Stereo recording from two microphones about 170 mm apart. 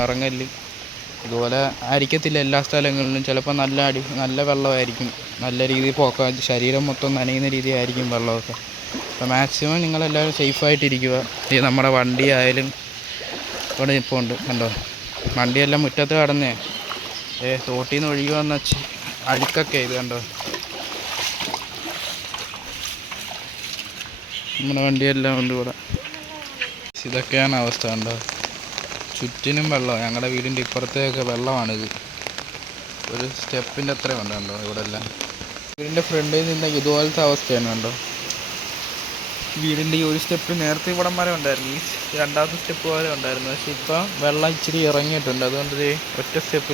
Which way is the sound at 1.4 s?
20° left (ahead or behind).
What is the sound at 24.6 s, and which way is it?
Speech, 50° left (ahead or behind).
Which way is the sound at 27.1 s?
5° left (ahead or behind).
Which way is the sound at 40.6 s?
5° left (ahead or behind).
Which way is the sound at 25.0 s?
25° left (ahead or behind).